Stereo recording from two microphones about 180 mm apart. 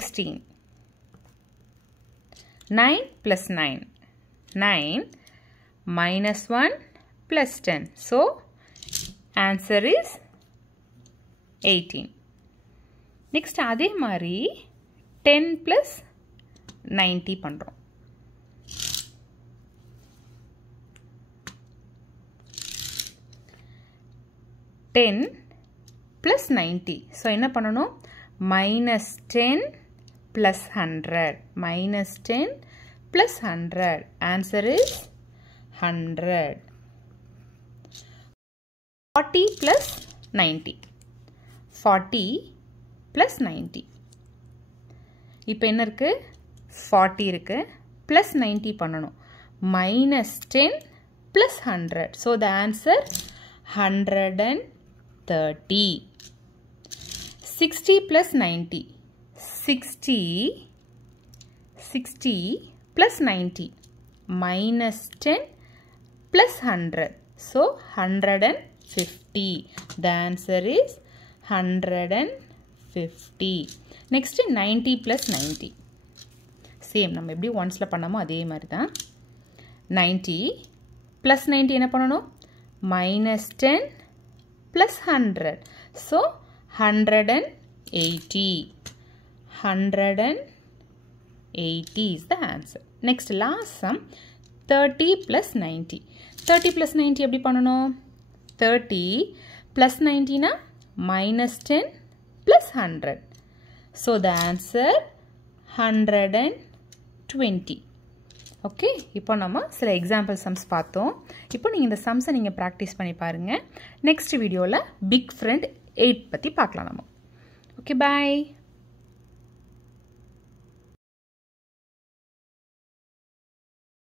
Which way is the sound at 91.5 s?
30° left (ahead or behind).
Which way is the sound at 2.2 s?
20° left (ahead or behind).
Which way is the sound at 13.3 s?
10° left (ahead or behind).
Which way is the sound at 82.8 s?
20° left (ahead or behind).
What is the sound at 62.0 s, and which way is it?
A woman's voice, 15° left (ahead or behind).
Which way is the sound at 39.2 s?
15° left (ahead or behind).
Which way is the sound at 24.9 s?
10° left (ahead or behind).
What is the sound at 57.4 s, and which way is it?
A woman's voice, 30° left (ahead or behind).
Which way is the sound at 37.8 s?
30° left (ahead or behind).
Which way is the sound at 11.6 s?
15° left (ahead or behind).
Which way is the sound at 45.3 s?
20° left (ahead or behind).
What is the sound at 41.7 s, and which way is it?
A woman's voice, 20° left (ahead or behind).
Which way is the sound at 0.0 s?
15° left (ahead or behind).